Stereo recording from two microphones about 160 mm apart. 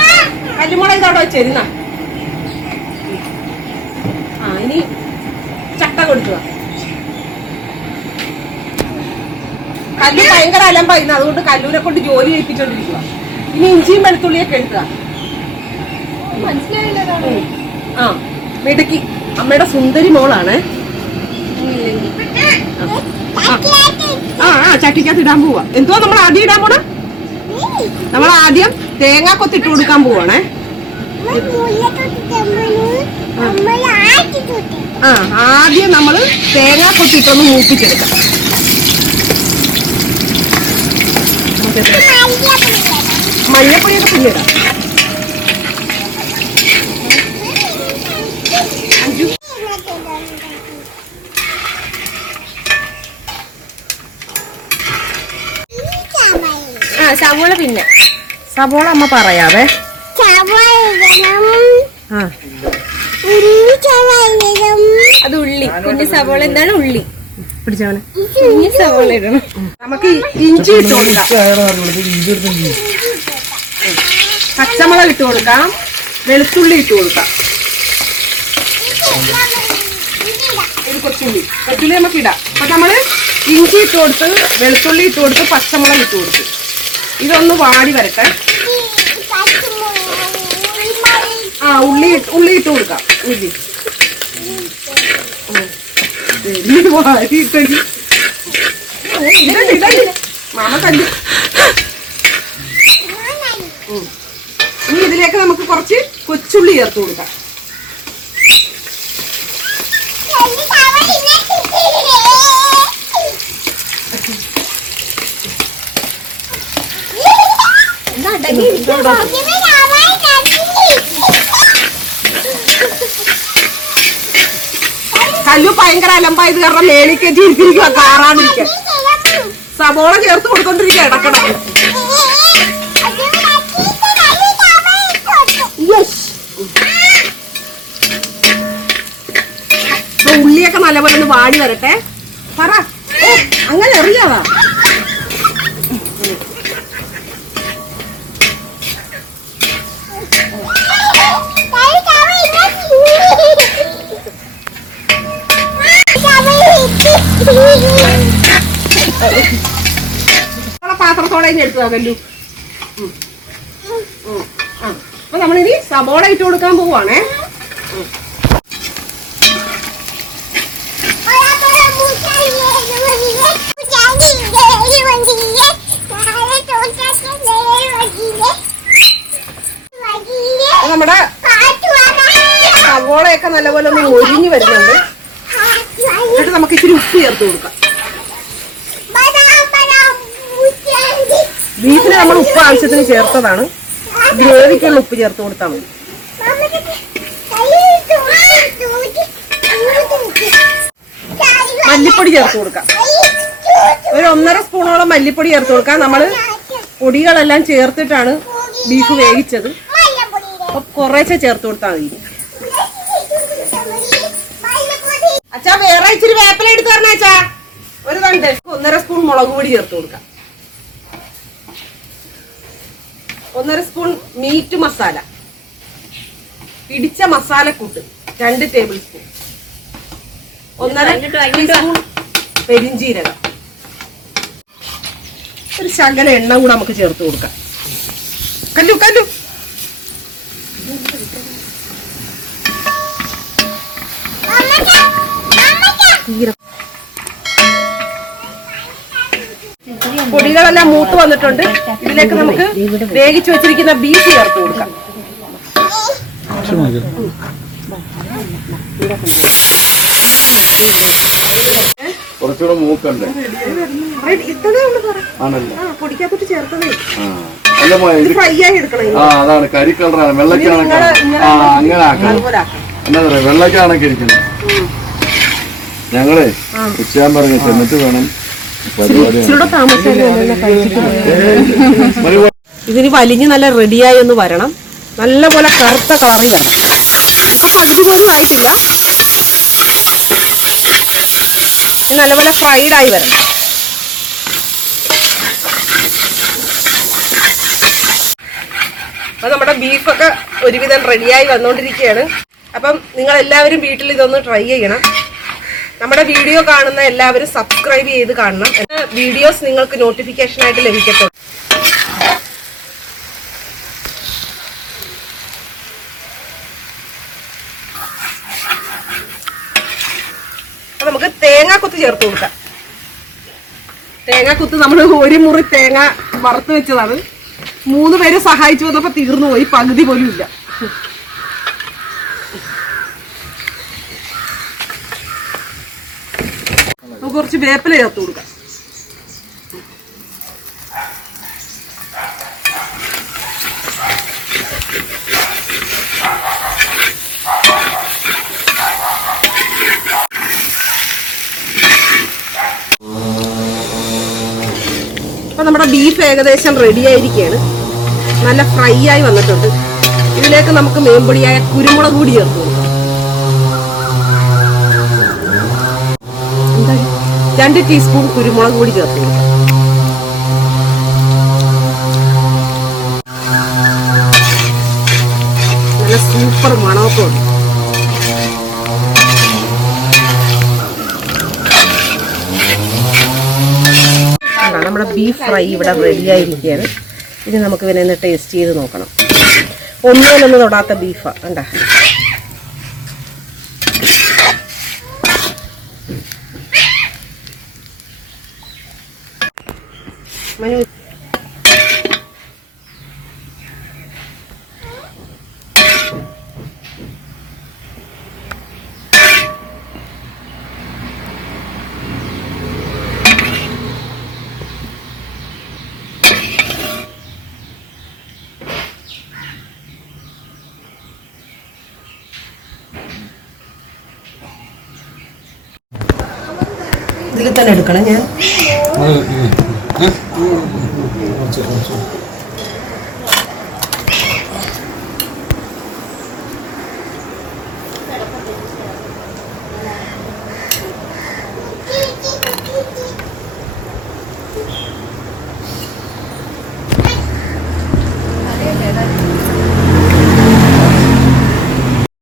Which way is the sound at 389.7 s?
10° right (ahead or behind).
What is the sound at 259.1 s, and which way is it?
Spray, 10° right (ahead or behind).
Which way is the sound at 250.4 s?
5° left (ahead or behind).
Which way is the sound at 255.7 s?
5° right (ahead or behind).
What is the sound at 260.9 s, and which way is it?
Speech, centre (ahead or behind).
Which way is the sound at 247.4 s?
Centre (ahead or behind).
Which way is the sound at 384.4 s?
10° left (ahead or behind).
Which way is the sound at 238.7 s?
60° left (ahead or behind).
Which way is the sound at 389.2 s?
Centre (ahead or behind).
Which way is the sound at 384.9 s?
5° right (ahead or behind).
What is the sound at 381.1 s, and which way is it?
Frying, centre (ahead or behind).